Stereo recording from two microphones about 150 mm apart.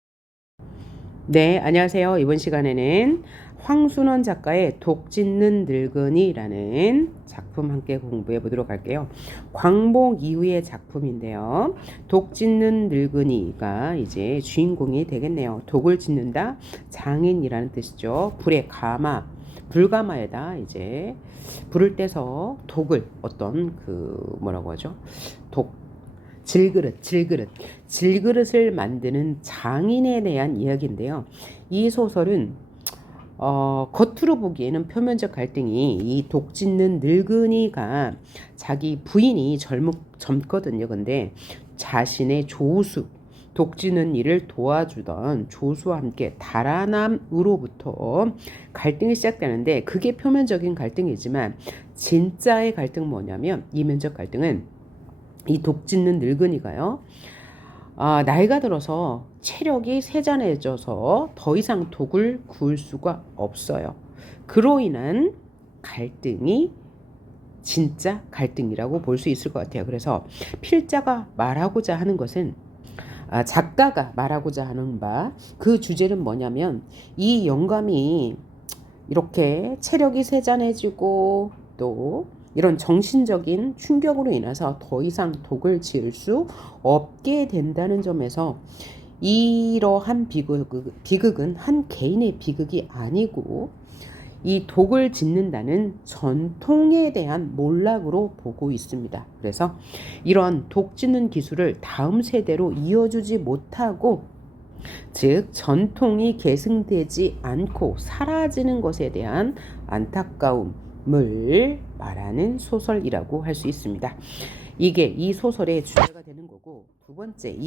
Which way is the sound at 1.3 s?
Centre (ahead or behind).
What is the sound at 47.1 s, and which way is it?
Speech, centre (ahead or behind).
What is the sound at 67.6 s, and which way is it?
Speech, 10° right (ahead or behind).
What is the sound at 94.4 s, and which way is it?
Speech, 15° right (ahead or behind).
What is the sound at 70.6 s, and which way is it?
A woman's voice, 5° right (ahead or behind).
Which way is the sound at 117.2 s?
15° right (ahead or behind).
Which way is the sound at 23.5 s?
10° right (ahead or behind).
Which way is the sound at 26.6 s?
15° right (ahead or behind).